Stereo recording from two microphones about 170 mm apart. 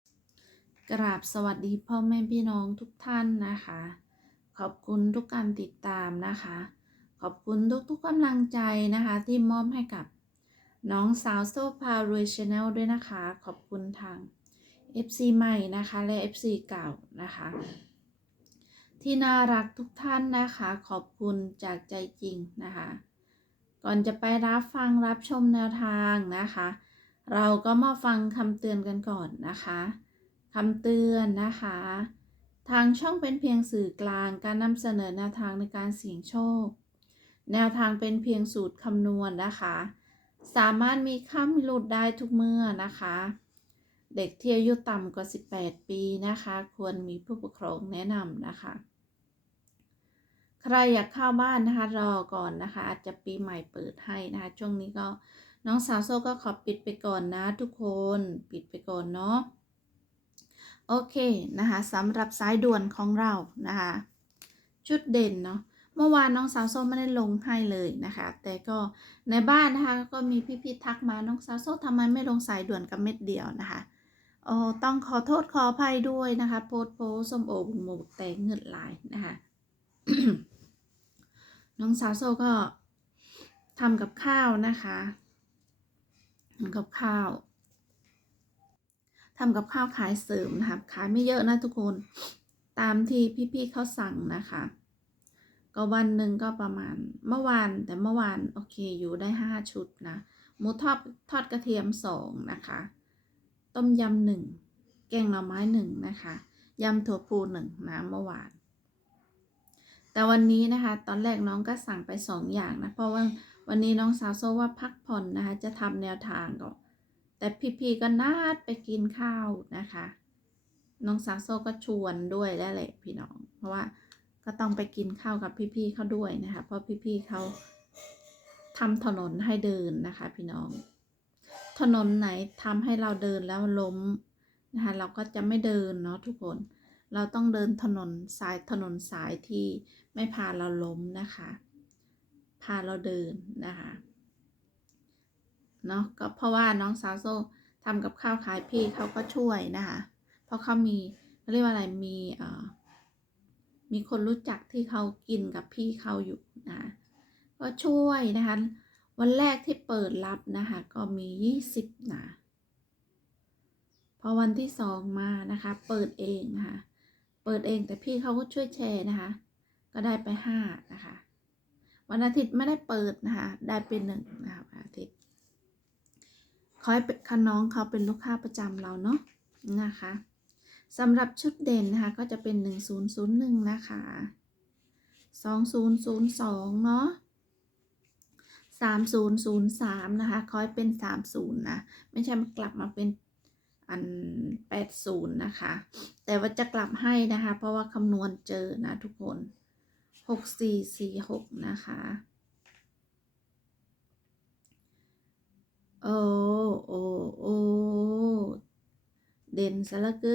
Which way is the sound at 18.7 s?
30° right (ahead or behind).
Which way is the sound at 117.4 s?
25° right (ahead or behind).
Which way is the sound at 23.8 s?
30° right (ahead or behind).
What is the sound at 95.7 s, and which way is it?
A woman's voice, 25° right (ahead or behind).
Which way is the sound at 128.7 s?
25° right (ahead or behind).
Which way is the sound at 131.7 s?
25° right (ahead or behind).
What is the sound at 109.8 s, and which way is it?
A woman's voice, 25° right (ahead or behind).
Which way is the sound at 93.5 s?
25° right (ahead or behind).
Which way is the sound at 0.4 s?
25° right (ahead or behind).